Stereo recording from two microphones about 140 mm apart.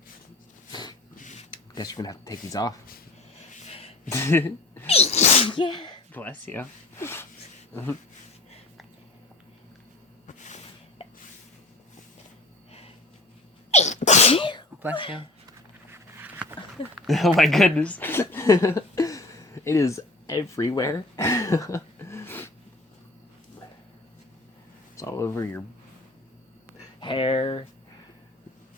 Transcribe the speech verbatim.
Guess you're gonna have to take these off. Yeah. Bless you. Bless you. Oh my goodness. It is everywhere. It's all over your hair,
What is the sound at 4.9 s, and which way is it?
Sneeze, 45° left (ahead or behind).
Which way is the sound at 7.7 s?
15° left (ahead or behind).